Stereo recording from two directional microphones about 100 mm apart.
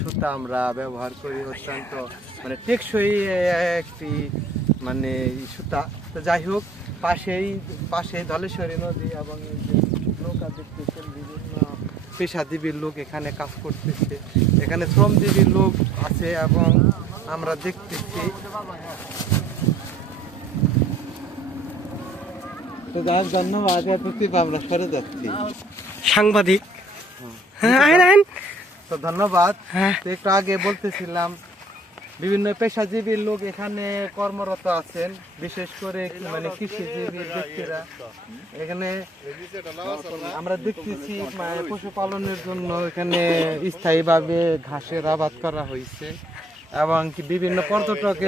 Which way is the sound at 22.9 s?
90° left.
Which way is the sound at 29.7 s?
5° right (ahead or behind).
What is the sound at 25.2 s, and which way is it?
Speech, 75° left (ahead or behind).